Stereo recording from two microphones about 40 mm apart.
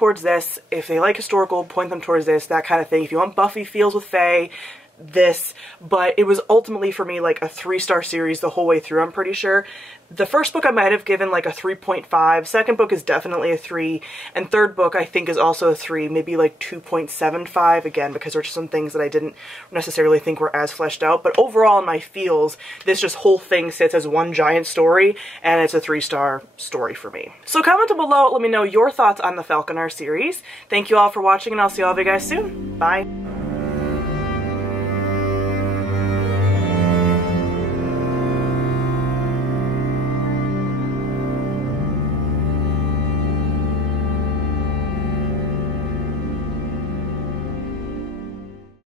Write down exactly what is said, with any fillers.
towards this. If they like historical, point them towards this, that kind of thing. If you want Buffy feels with Faye, this. But it was ultimately for me like a three-star series the whole way through, I'm pretty sure. The first book I might have given like a three point five, second book is definitely a three, and third book I think is also a three, maybe like two point seven five, again, because there are some things that I didn't necessarily think were as fleshed out. But overall in my feels, this just whole thing sits as one giant story, and it's a three-star story for me. So comment below, let me know your thoughts on the Falconer series. Thank you all for watching, and I'll see all of you guys soon. Bye!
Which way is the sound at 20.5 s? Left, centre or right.
Centre.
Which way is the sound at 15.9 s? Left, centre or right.
Centre.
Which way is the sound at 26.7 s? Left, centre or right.
Centre.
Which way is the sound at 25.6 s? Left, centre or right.
Centre.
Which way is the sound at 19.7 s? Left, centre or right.
Centre.